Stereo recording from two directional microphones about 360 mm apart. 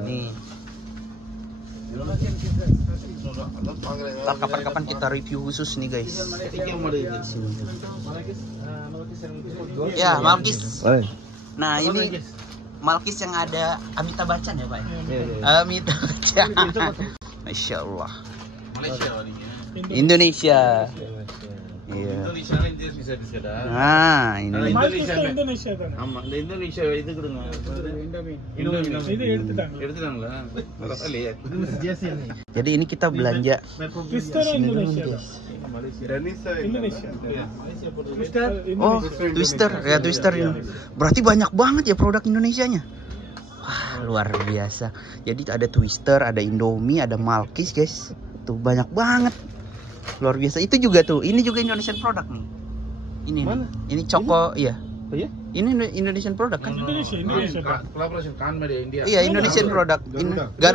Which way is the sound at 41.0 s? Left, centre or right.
Centre.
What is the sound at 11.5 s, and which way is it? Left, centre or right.
Speech, centre.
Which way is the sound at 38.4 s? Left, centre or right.
Centre.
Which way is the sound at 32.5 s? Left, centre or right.
Centre.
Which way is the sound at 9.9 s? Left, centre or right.
Centre.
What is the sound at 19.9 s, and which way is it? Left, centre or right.
Speech, centre.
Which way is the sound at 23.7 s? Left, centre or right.
Centre.